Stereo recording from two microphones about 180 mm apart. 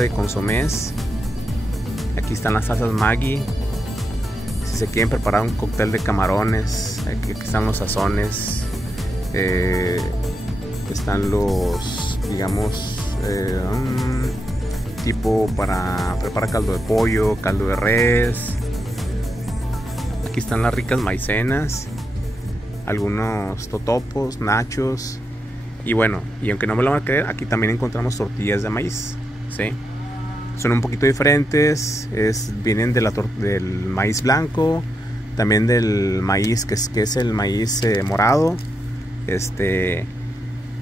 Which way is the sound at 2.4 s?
10° left (ahead or behind).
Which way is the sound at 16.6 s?
Centre (ahead or behind).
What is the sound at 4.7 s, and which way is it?
Speech, 15° left (ahead or behind).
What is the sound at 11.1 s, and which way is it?
Speech, 15° left (ahead or behind).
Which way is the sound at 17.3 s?
15° left (ahead or behind).